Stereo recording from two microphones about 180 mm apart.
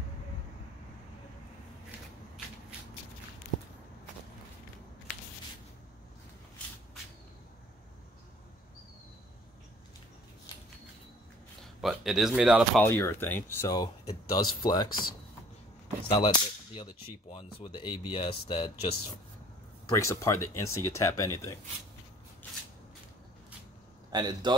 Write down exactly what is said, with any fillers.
But it is made out of polyurethane, so it does flex. It's not like the, the other cheap ones with the A B S that just breaks apart the instant you tap anything. And it does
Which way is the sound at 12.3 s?
5° right (ahead or behind).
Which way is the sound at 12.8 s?
15° left (ahead or behind).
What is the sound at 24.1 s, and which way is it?
A man's voice, 25° right (ahead or behind).